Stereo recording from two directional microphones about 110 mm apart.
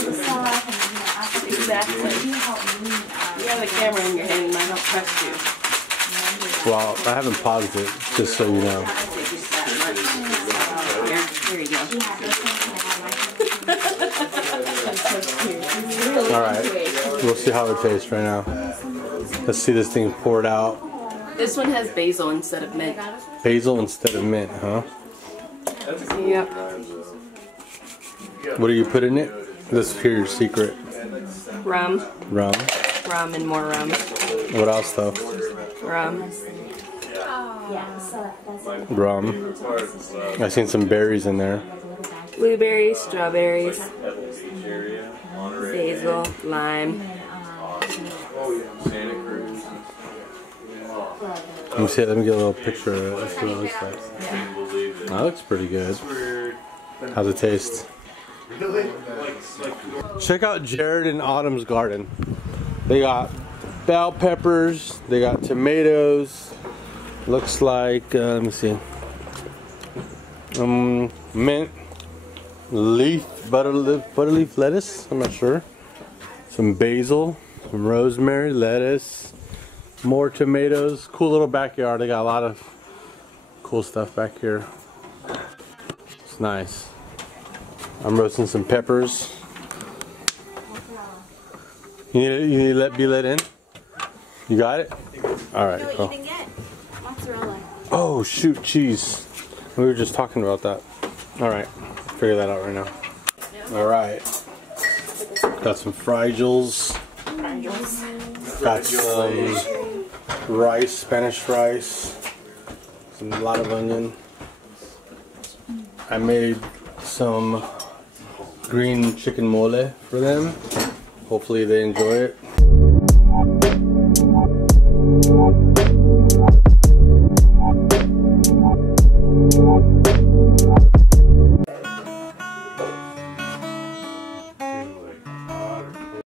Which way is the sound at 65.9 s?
Centre (ahead or behind).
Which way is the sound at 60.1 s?
30° left (ahead or behind).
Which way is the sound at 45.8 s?
20° left (ahead or behind).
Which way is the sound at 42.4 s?
20° left (ahead or behind).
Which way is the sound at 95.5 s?
15° left (ahead or behind).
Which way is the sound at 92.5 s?
40° left (ahead or behind).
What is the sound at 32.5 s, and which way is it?
Typewriter, 15° right (ahead or behind).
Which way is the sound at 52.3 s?
25° left (ahead or behind).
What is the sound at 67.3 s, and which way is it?
Speech, 5° left (ahead or behind).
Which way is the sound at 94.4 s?
30° left (ahead or behind).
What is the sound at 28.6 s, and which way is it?
Speech, centre (ahead or behind).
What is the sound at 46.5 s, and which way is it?
Speech, 20° left (ahead or behind).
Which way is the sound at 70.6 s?
15° left (ahead or behind).